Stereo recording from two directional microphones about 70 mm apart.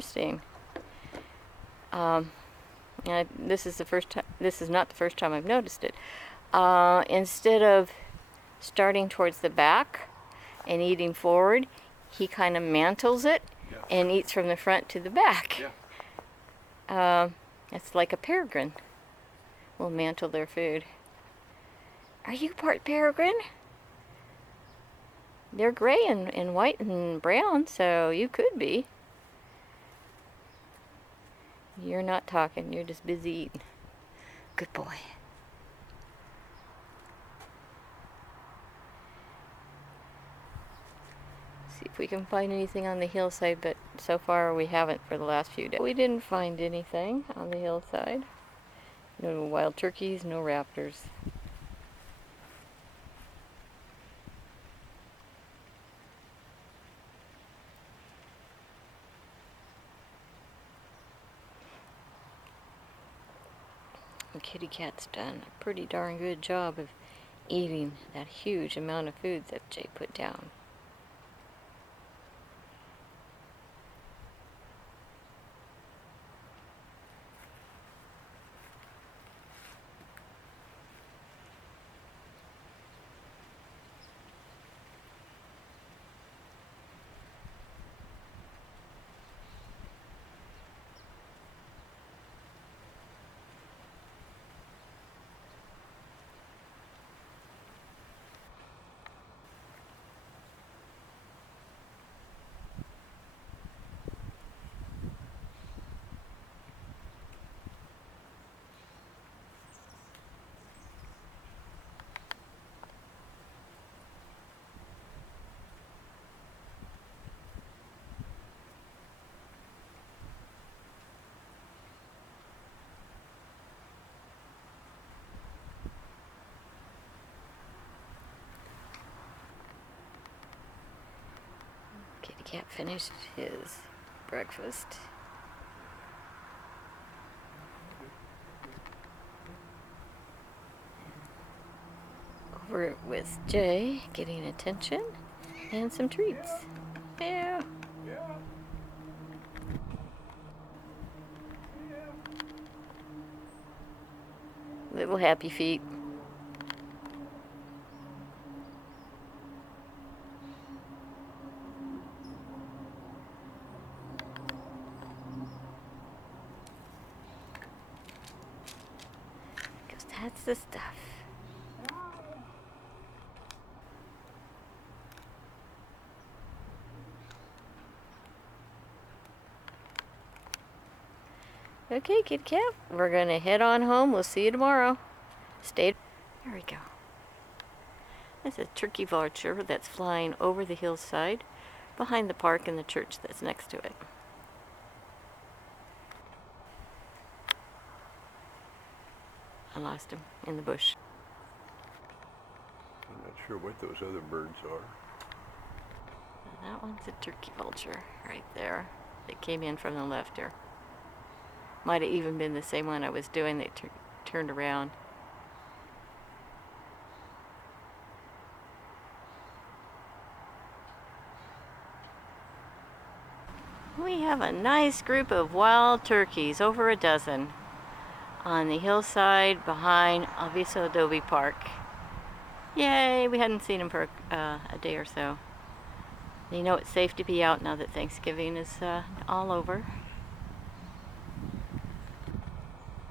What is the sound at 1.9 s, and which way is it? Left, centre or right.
Speech, centre.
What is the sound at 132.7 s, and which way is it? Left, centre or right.
Speech, centre.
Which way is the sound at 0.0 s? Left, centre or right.
Centre.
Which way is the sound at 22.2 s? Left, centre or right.
Centre.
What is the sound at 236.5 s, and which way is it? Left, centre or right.
Speech, centre.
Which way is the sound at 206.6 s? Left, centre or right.
Centre.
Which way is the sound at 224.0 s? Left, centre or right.
Centre.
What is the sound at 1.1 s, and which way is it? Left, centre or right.
Vehicle, centre.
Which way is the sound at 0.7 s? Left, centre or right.
Centre.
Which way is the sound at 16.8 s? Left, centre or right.
Centre.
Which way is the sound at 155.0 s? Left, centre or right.
Centre.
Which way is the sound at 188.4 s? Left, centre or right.
Centre.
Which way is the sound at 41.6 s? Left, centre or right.
Centre.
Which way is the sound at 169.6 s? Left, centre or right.
Centre.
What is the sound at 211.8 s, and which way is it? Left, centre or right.
Speech, centre.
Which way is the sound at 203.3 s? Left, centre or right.
Right.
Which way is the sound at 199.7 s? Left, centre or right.
Centre.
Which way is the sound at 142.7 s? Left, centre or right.
Centre.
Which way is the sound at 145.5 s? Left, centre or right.
Centre.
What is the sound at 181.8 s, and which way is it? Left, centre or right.
Speech, centre.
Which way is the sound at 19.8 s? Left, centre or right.
Centre.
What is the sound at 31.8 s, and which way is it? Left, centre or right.
Speech, centre.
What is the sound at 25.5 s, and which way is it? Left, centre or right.
Speech, centre.